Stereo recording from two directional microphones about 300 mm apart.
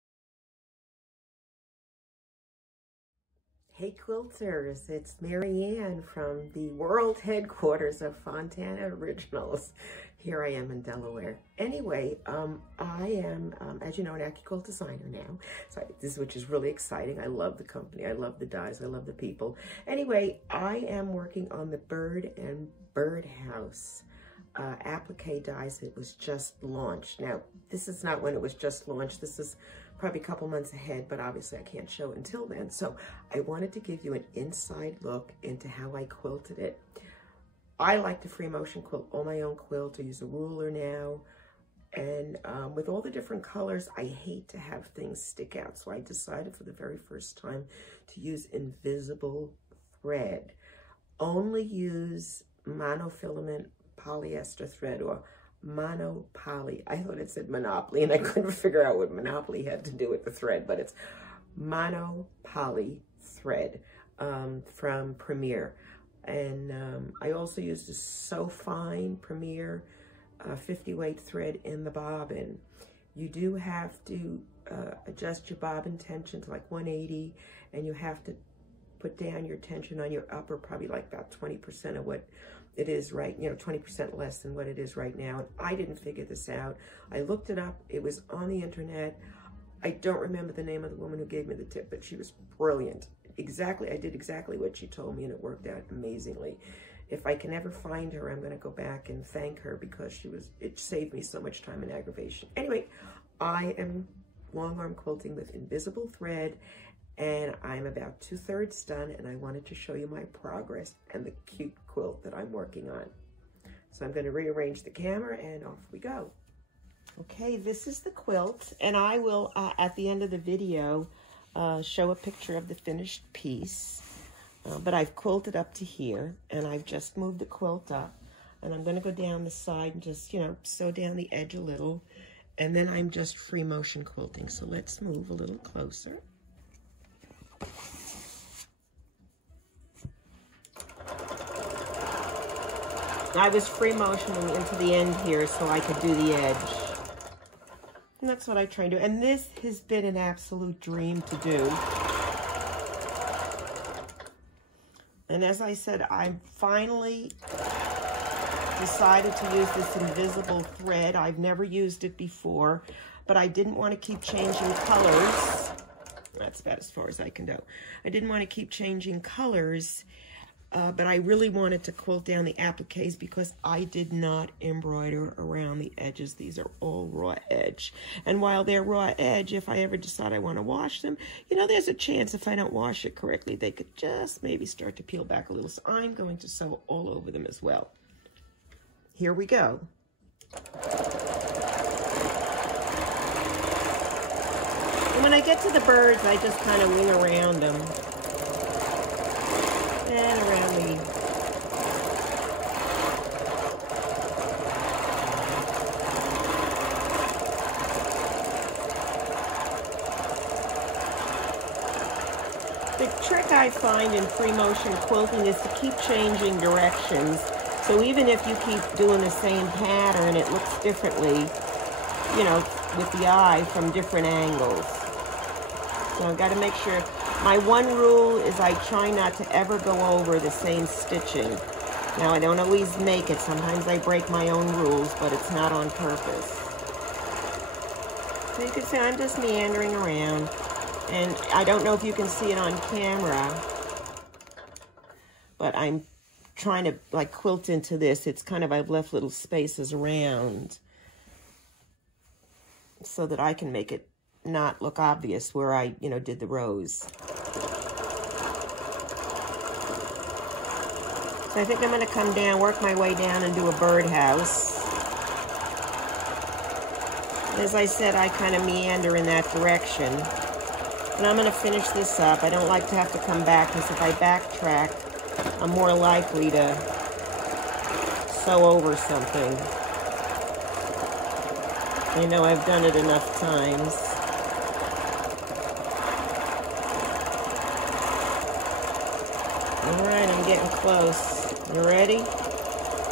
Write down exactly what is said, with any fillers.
Hey quilters, it's Marianne from the world headquarters of Fontana Originals. Here I am in Delaware. Anyway, um, I am, um, as you know, an AccuQuilt designer now, so I, this which is really exciting. I love the company, I love the dies, I love the people. Anyway, I am working on the Bird and Birdhouse uh, applique dies. It was just launched. Now, this is not when it was just launched. This is probably a couple months ahead, but obviously I can't show it until then. So I wanted to give you an inside look into how I quilted it. I like to free motion quilt all my own quilt. I use a ruler now. And um, with all the different colors, I hate to have things stick out. So I decided for the very first time to use invisible thread. Only use monofilament polyester thread, or monopoly. I thought it said monopoly and I couldn't figure out what monopoly had to do with the thread, but it's monopoly thread um, from Premier. And um, I also used a So Fine Premier uh, fifty weight thread in the bobbin. You do have to uh, adjust your bobbin tension to like one eighty, and you have to put down your tension on your upper, probably like about twenty percent of what it is right, you know, twenty percent less than what it is right now. And I didn't figure this out. I looked it up. It was on the internet. I don't remember the name of the woman who gave me the tip, but she was brilliant. Exactly, I did exactly what she told me, and it worked out amazingly. If I can ever find her, I'm going to go back and thank her, because she was, it saved me so much time and aggravation. Anyway, I am long arm quilting with invisible thread, and I'm about two thirds done, and I wanted to show you my progress and the cute quilt that I'm working on. So I'm going to rearrange the camera, and off we go. Okay, this is the quilt, and I will, uh, at the end of the video, uh, show a picture of the finished piece. Uh, but I've quilted up to here, and I've just moved the quilt up, and I'm going to go down the side and just, you know, sew down the edge a little, and then I'm just free motion quilting. So let's move a little closer. I was free motioning into the end here so I could do the edge. And that's what I try to do. And this has been an absolute dream to do. And as I said, I finally decided to use this invisible thread. I've never used it before, but I didn't want to keep changing colors. That's about as far as I can go. I didn't want to keep changing colors, uh, but I really wanted to quilt down the appliques because I did not embroider around the edges. These are all raw edge. And while they're raw edge, if I ever decide I want to wash them, you know, there's a chance if I don't wash it correctly, they could just maybe start to peel back a little. So I'm going to sew all over them as well. Here we go. And when I get to the birds, I just kind of wing around them. And around the... The trick I find in free motion quilting is to keep changing directions. So even if you keep doing the same pattern, it looks differently, you know, with the eye from different angles. So I've got to make sure. My one rule is I try not to ever go over the same stitching. Now, I don't always make it. Sometimes I break my own rules, but it's not on purpose. So you can see I'm just meandering around. And I don't know if you can see it on camera, but I'm trying to like quilt into this. It's kind of, I've left little spaces around so that I can make it not look obvious where I, you know, did the rows. So I think I'm going to come down, work my way down and do a birdhouse. As I said, I kind of meander in that direction. And I'm going to finish this up. I don't like to have to come back because if I backtrack, I'm more likely to sew over something. I know I've done it enough times. All right, I'm getting close. You ready?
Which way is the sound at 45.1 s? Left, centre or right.
Centre.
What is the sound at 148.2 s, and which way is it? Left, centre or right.
Speech, right.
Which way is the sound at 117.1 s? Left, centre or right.
Right.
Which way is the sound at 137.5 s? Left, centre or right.
Centre.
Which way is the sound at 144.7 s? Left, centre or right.
Centre.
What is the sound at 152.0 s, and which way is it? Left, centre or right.
Jackhammer, centre.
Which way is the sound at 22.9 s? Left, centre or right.
Centre.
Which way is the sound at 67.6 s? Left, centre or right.
Centre.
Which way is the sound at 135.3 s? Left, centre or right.
Centre.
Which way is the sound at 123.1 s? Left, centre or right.
Centre.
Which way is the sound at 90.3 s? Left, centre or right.
Centre.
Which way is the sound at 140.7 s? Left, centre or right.
Centre.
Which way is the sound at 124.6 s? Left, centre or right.
Centre.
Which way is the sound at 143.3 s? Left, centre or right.
Centre.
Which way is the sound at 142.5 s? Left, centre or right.
Centre.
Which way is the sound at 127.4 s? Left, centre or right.
Right.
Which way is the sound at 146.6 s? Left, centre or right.
Centre.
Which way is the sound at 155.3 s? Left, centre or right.
Right.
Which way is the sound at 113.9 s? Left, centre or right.
Centre.